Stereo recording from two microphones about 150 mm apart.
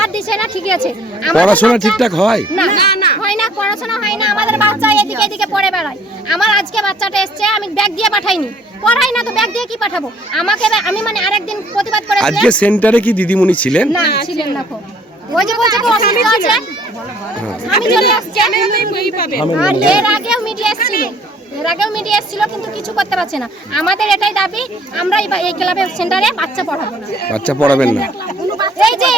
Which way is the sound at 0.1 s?
5° left (ahead or behind).